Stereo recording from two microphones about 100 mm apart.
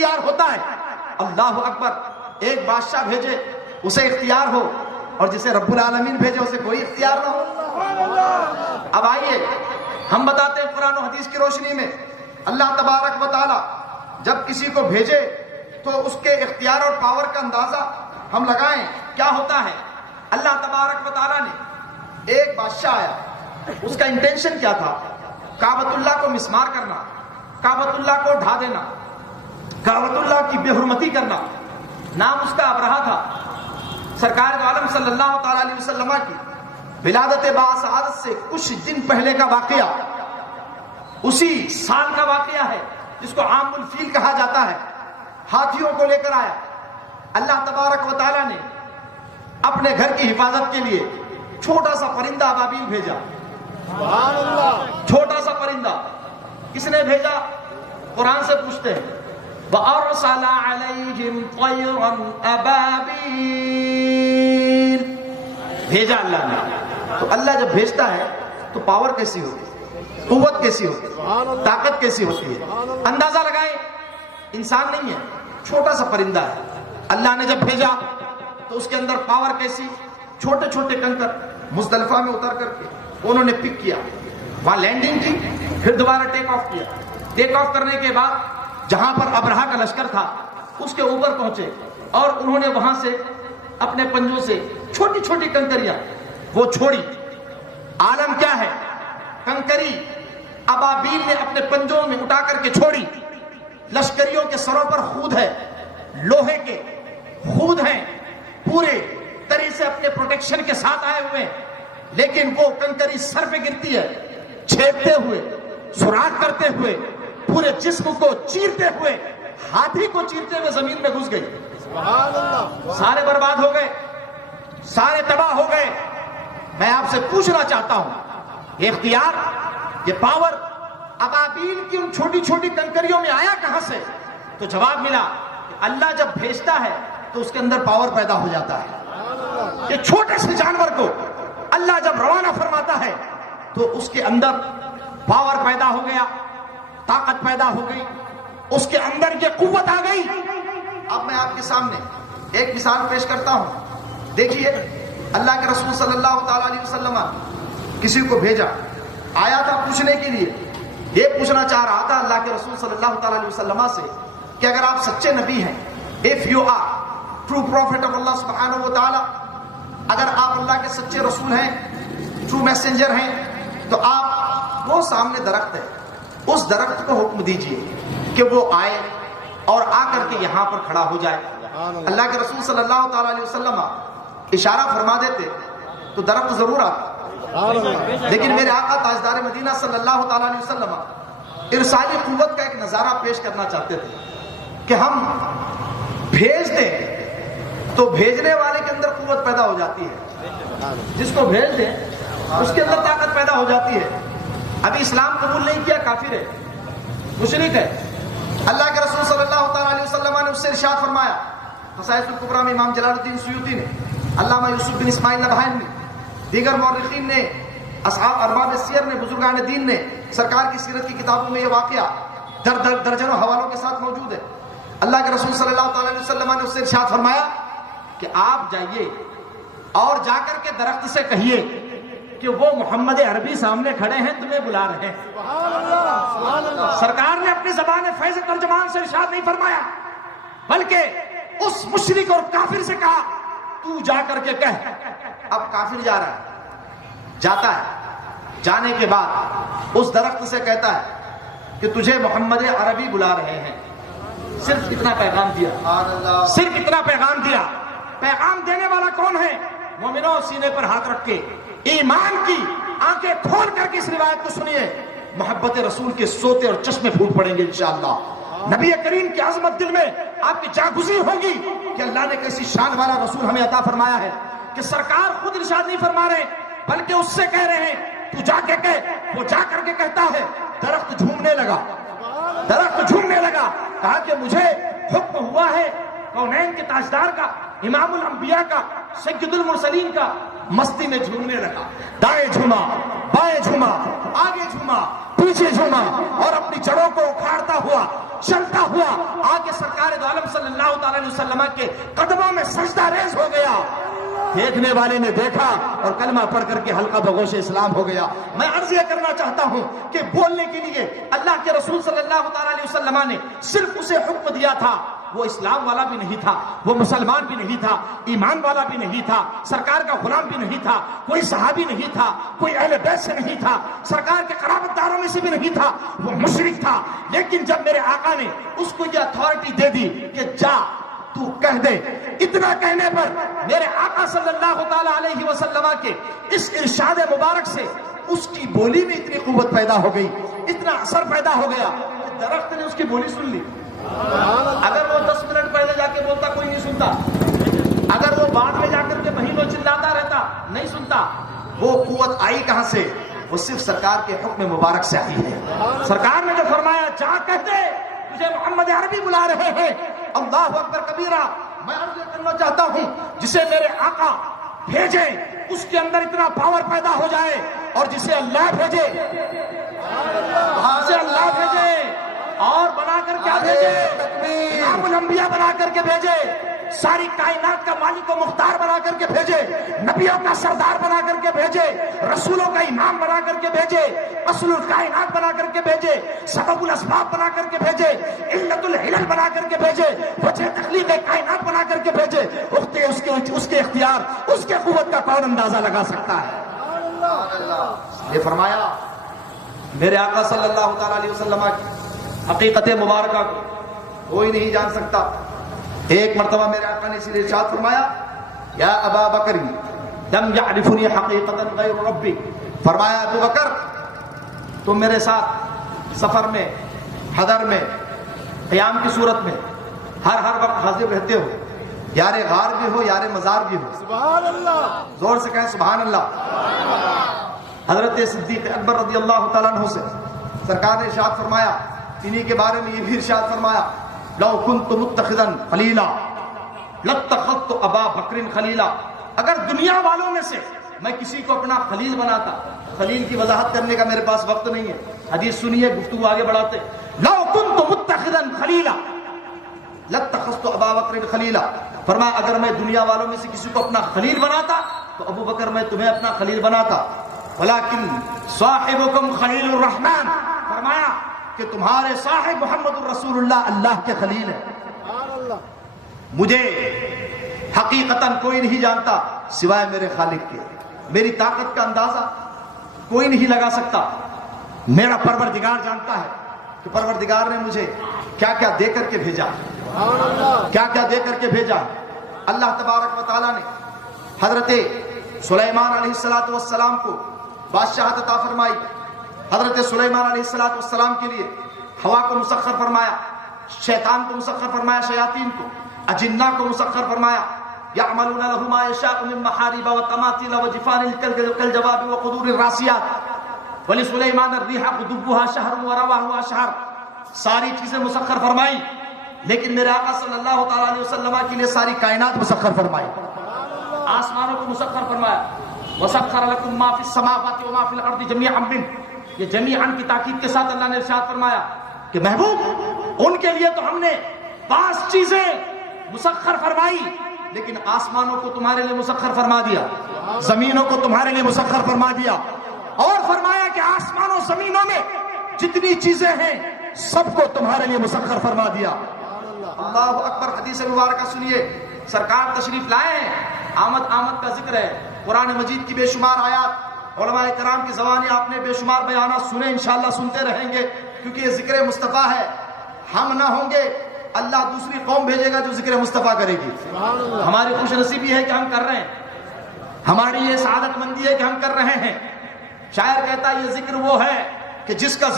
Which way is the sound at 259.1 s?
30° right (ahead or behind).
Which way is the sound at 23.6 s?
30° right (ahead or behind).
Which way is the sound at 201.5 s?
30° right (ahead or behind).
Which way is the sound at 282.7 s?
30° right (ahead or behind).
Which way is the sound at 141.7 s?
30° right (ahead or behind).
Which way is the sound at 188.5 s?
30° right (ahead or behind).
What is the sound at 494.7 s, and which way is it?
A man's voice, 30° right (ahead or behind).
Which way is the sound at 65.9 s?
30° right (ahead or behind).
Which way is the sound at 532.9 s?
30° right (ahead or behind).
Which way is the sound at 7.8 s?
15° right (ahead or behind).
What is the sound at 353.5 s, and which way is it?
A man's voice, 30° right (ahead or behind).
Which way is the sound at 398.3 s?
30° right (ahead or behind).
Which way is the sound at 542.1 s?
30° right (ahead or behind).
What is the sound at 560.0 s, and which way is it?
A man's voice, 30° right (ahead or behind).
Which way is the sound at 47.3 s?
30° right (ahead or behind).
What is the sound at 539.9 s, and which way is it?
A woman's voice, 30° right (ahead or behind).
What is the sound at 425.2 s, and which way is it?
A man's voice, 30° right (ahead or behind).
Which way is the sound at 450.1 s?
30° right (ahead or behind).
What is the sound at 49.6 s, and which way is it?
A man's voice, 30° right (ahead or behind).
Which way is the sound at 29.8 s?
30° right (ahead or behind).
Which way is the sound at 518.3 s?
30° right (ahead or behind).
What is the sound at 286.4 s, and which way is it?
A man's voice, 30° right (ahead or behind).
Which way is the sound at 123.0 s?
30° right (ahead or behind).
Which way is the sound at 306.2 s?
30° right (ahead or behind).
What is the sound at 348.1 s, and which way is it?
A man's voice, 25° right (ahead or behind).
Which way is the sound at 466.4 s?
30° right (ahead or behind).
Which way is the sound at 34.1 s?
30° right (ahead or behind).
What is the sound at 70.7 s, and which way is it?
A man's voice, 30° right (ahead or behind).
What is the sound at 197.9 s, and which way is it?
A man's voice, 30° right (ahead or behind).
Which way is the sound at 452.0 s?
30° right (ahead or behind).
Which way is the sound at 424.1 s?
35° right (ahead or behind).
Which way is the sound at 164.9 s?
30° right (ahead or behind).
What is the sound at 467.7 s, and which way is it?
A man's voice, 30° right (ahead or behind).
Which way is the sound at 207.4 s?
30° right (ahead or behind).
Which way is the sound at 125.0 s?
30° right (ahead or behind).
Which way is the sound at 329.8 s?
30° right (ahead or behind).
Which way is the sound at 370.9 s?
30° right (ahead or behind).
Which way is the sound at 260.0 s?
30° right (ahead or behind).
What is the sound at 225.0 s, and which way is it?
A man's voice, 25° right (ahead or behind).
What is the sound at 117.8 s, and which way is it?
A man's voice, 30° right (ahead or behind).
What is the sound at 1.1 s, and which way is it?
A man's voice, 30° right (ahead or behind).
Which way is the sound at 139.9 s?
30° right (ahead or behind).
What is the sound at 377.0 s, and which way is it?
A man's voice, 30° right (ahead or behind).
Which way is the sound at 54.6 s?
30° right (ahead or behind).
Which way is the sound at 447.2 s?
30° right (ahead or behind).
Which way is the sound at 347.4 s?
40° left (ahead or behind).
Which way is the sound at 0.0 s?
30° right (ahead or behind).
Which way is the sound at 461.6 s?
30° right (ahead or behind).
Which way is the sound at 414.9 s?
30° right (ahead or behind).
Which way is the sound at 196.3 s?
30° right (ahead or behind).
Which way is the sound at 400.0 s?
30° right (ahead or behind).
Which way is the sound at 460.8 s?
30° right (ahead or behind).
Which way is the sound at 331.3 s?
30° right (ahead or behind).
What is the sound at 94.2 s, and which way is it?
A man's voice, 30° right (ahead or behind).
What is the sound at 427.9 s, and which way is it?
A man's voice, 30° right (ahead or behind).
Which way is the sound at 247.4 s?
30° right (ahead or behind).